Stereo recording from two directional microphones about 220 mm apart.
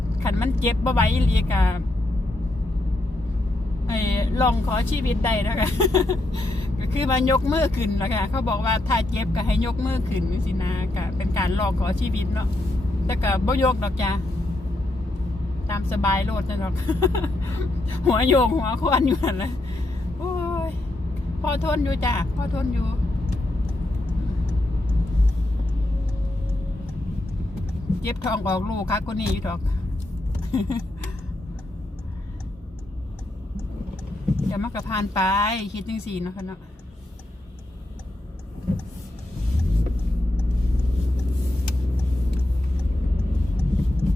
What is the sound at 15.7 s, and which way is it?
Speech, 10° left (ahead or behind).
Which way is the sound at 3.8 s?
15° left (ahead or behind).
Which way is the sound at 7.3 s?
15° left (ahead or behind).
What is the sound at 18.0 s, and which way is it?
Speech, 15° left (ahead or behind).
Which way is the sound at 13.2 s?
10° left (ahead or behind).